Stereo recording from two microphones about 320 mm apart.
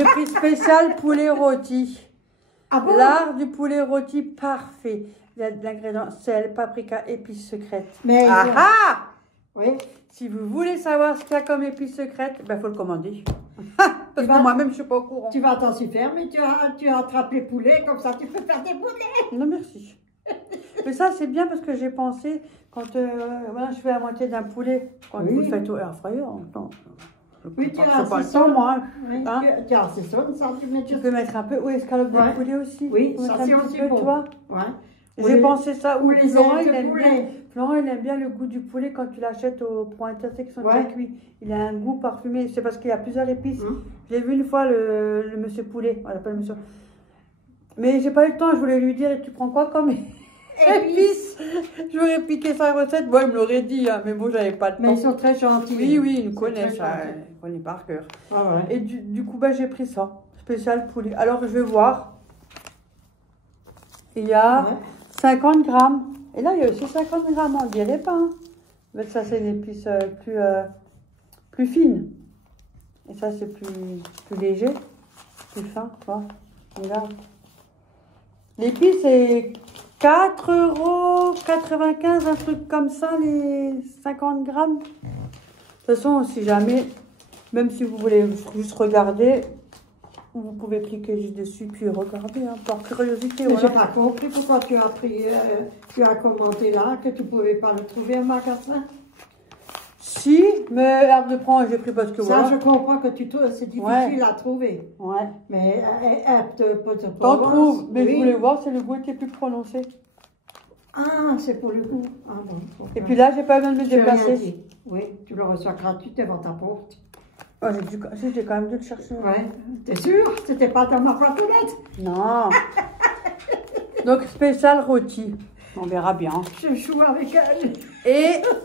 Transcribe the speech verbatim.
Prix spécial poulet rôti. Ah bon? L'art du poulet rôti parfait. L'ingrédient sel, paprika, épices secrètes. Mais ah euh... ah oui. Si vous voulez savoir ce qu'il y a comme épices secrètes, il ben, faut le commander. Parce que moi-même, je ne suis pas au courant. Tu vas t'en faire, mais tu as, tu as attrapé les poulets, comme ça tu peux faire des poulets. Non, merci. Mais ça, c'est bien parce que j'ai pensé, quand euh, voilà, je fais la moitié d'un poulet, quand oui. vous le faites au air fryer, en temps. Oui, tu as pas le temps, moi. Oui, hein? tu, tu as assaisonné, ça, tu mets. Tu peux mettre un peu, oui, escalope ouais. de poulet aussi. Oui, ça c'est aussi peu, bon. Toi. Ouais. J'ai oui. pensé ça, ou les Florent, il aime bien, Florent, il aime bien le goût du poulet quand tu l'achètes au point intersection ouais. de cuit. Il a un goût parfumé, c'est parce qu'il y a plusieurs épices. Hum. J'ai vu une fois le, le monsieur poulet, on l'appelle monsieur. Mais j'ai pas eu le temps, je voulais lui dire, tu prends quoi comme épices? Je voulais piquer sa recette, bon, il me l'aurait dit, hein, mais bon, j'avais pas de temps. Mais ils sont très gentils. Oui, oui, ils nous connaissent, hein, ils connaissent par cœur. Ah ouais. Et du, du coup, ben, j'ai pris ça, spécial poulet. Alors, je vais voir. Il y a... Ouais. cinquante grammes. Et là, il y a aussi cinquante grammes, on ne dirait pas. Hein. Mais ça, c'est une épice euh, plus, euh, plus fine. Et ça, c'est plus, plus léger, plus fin. Quoi. Regarde. L'épice, c'est quatre euros quatre-vingt-quinze, un truc comme ça, les cinquante grammes. De toute façon, si jamais, même si vous voulez juste regarder, vous pouvez cliquer juste dessus puis regarder, hein, par curiosité. Voilà. J'ai pas compris pourquoi tu as pris, euh, tu as commenté là, que tu pouvais pas le trouver au magasin. Si, mais herbe de prendre, j'ai pris parce que ça, voilà. je comprends que tu c'est difficile ouais. à trouver. Ouais. Mais herbe de Provence. T'en trouves, mais oui. je voulais voir si le goût était plus prononcé. Ah, c'est pour le goût. Ah bon. Et puis là, j'ai pas besoin de me déplacer. Oui, tu le reçois gratuit devant ta porte. Oh, j'ai quand même dû le chercher. Ouais. T'es sûr? C'était pas dans ma boîte aux lettres? Non. Donc, spécial rôti. On verra bien. Je joue avec elle. Et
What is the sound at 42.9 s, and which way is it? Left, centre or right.
Speech, centre.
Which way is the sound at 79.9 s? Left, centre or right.
Centre.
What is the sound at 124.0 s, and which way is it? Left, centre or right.
Speech, centre.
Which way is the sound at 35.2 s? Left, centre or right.
Centre.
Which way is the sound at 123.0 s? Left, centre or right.
Left.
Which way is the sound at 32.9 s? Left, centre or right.
Left.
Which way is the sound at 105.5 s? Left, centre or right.
Left.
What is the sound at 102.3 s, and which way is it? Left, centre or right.
A woman's voice, left.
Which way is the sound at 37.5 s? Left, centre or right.
Centre.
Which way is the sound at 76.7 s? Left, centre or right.
Centre.